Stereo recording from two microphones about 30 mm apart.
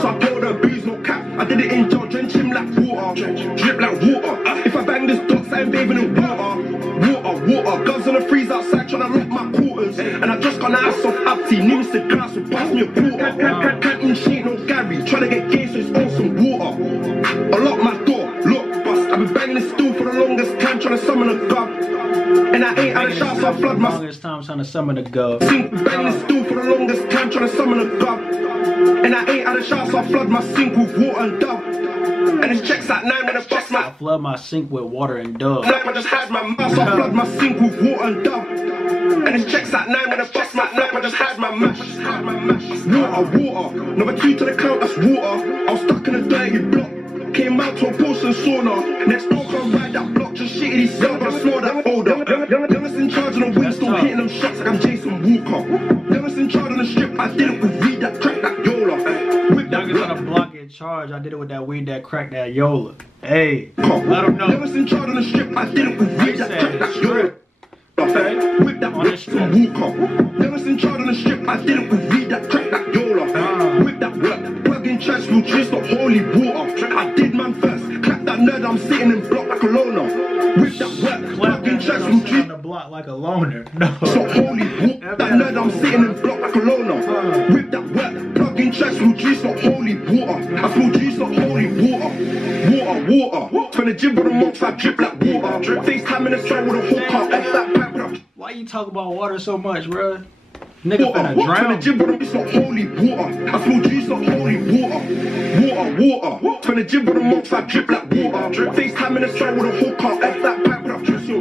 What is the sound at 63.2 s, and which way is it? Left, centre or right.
Music, centre.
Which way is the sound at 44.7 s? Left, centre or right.
Centre.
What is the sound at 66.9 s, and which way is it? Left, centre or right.
Speech, centre.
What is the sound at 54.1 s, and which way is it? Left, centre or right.
Music, centre.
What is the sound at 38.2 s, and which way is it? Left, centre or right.
Music, left.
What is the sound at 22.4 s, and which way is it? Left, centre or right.
Speech, centre.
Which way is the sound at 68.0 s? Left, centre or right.
Centre.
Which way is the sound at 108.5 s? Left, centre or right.
Centre.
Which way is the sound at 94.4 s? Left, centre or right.
Centre.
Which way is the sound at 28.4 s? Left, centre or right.
Centre.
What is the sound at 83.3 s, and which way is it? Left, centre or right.
Speech, centre.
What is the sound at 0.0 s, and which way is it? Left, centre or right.
Music, centre.